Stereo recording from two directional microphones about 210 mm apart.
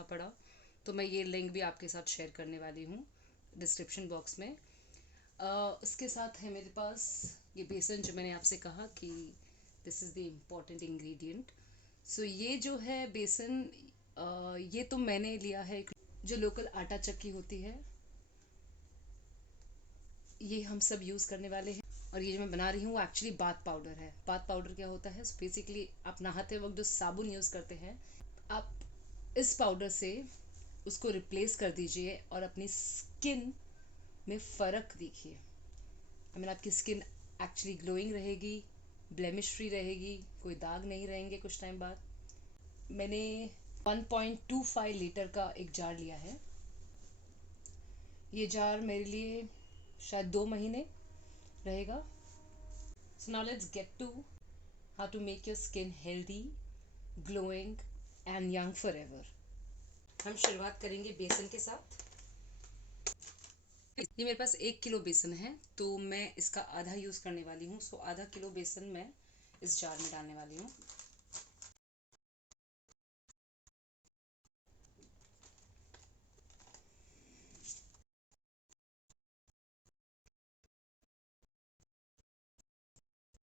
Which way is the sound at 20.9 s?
40° left (ahead or behind).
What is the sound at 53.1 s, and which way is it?
Speech, 30° left (ahead or behind).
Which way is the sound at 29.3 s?
40° left (ahead or behind).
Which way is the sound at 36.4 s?
40° left (ahead or behind).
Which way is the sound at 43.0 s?
35° left (ahead or behind).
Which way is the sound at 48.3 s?
35° left (ahead or behind).